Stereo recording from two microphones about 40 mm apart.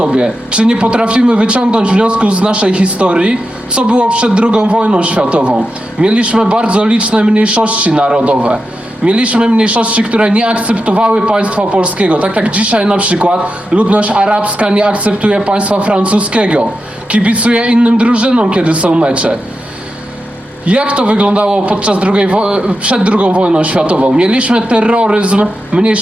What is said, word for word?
sobie, czy nie potrafimy wyciągnąć wniosków z naszej historii, co było przed drugą wojną światową. Mieliśmy bardzo liczne mniejszości narodowe. Mieliśmy mniejszości, które nie akceptowały państwa polskiego, tak jak dzisiaj na przykład ludność arabska nie akceptuje państwa francuskiego. Kibicuje innym drużynom, kiedy są mecze. Jak to wyglądało podczas drugiej wo- przed drugą wojną światową? Mieliśmy terroryzm mniejszości.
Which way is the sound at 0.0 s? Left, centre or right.
Right.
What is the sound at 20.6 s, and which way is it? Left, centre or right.
A man's voice, right.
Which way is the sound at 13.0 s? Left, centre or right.
Right.